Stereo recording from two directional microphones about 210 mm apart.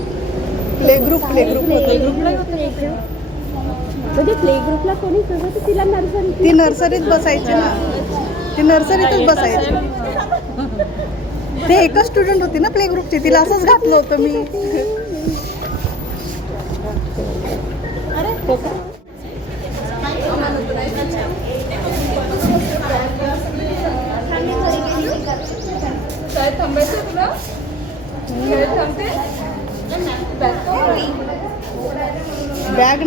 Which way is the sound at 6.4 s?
40° left (ahead or behind).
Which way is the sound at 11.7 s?
45° left (ahead or behind).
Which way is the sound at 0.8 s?
40° left (ahead or behind).